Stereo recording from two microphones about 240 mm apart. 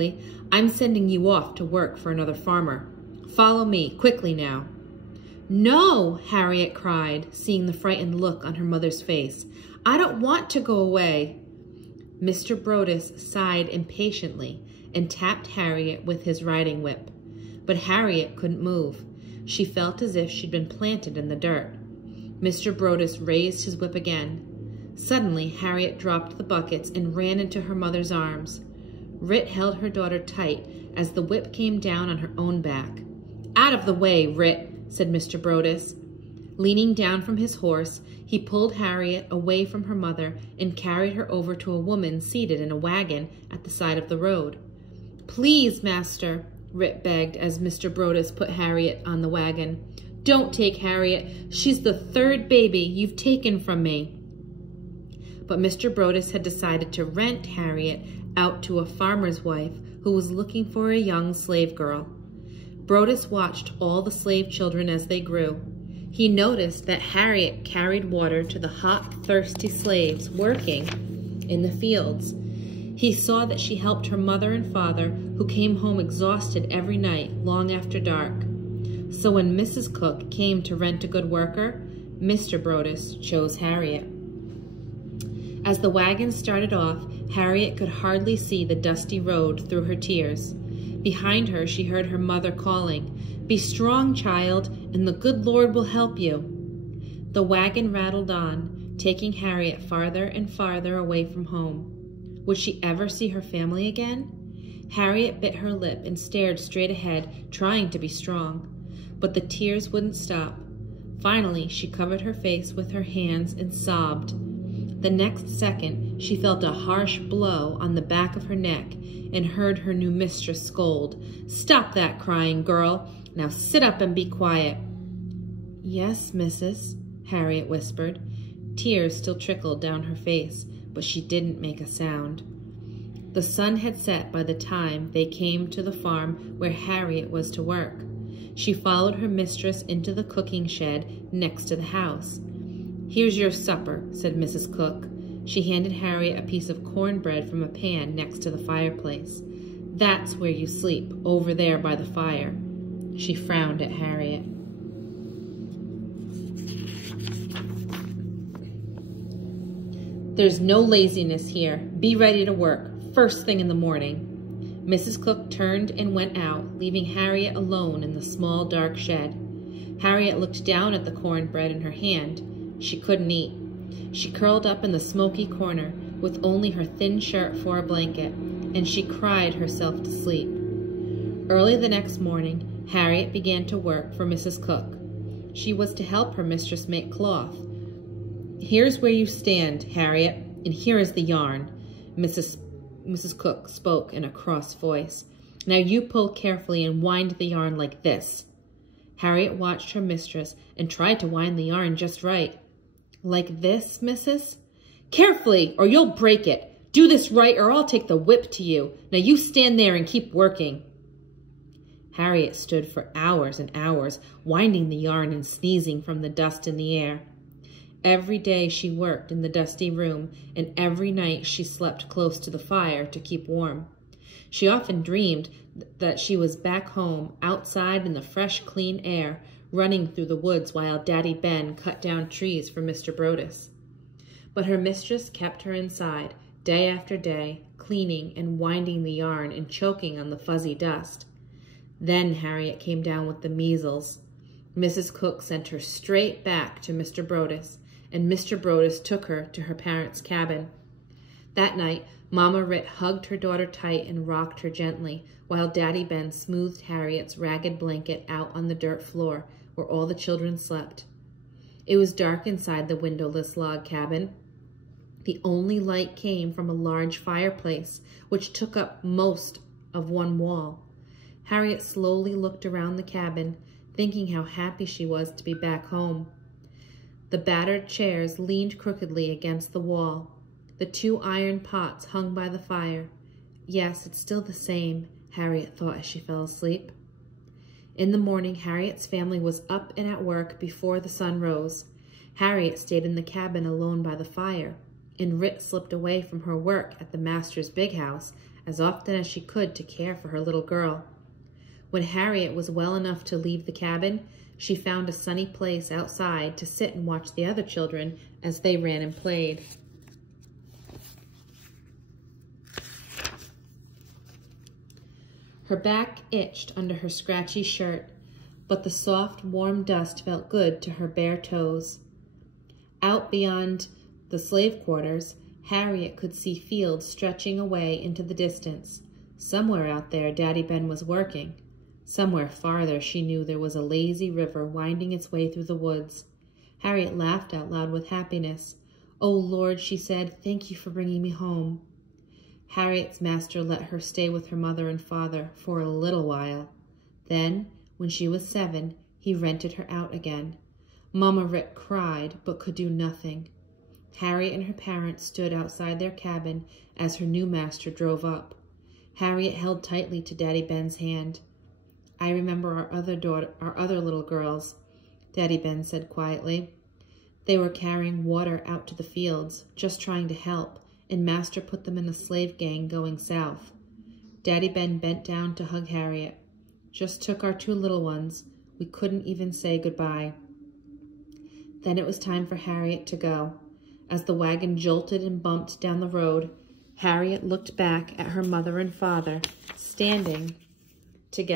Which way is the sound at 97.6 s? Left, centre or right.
Right.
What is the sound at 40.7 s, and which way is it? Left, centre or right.
A woman's voice, right.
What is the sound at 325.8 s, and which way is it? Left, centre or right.
A woman's voice, right.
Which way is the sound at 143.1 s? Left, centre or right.
Right.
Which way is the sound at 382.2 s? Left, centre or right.
Right.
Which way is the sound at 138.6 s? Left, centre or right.
Right.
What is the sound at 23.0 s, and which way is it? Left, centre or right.
A woman's voice, right.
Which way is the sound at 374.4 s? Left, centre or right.
Right.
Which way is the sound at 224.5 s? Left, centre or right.
Right.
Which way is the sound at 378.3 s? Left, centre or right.
Right.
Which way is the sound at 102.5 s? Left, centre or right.
Right.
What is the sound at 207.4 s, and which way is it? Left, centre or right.
Speech, right.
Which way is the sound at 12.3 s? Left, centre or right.
Right.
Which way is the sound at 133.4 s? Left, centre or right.
Right.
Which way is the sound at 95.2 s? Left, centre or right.
Right.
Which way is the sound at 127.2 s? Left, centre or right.
Right.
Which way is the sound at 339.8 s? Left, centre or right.
Right.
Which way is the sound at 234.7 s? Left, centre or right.
Right.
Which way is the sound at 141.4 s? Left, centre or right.
Right.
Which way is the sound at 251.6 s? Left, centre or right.
Right.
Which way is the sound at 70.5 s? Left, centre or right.
Centre.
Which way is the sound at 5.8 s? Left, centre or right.
Right.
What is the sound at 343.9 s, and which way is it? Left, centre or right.
Speech, right.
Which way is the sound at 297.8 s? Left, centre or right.
Right.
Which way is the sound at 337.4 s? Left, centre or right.
Right.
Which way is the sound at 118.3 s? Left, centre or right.
Right.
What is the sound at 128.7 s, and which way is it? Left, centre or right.
A woman's voice, right.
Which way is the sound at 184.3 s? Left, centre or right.
Right.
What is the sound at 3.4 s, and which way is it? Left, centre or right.
A woman's voice, right.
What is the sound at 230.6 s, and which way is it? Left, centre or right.
Speech, right.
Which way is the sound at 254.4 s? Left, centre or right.
Right.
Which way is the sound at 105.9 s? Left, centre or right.
Right.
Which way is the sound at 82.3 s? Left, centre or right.
Right.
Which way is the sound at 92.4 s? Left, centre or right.
Right.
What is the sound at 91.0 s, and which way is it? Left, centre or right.
A woman's voice, right.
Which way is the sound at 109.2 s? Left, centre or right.
Right.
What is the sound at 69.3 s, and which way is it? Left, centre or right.
A woman's voice, right.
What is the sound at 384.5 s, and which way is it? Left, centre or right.
Speech, right.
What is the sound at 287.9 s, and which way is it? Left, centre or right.
Speech, right.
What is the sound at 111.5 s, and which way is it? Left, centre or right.
A woman's voice, right.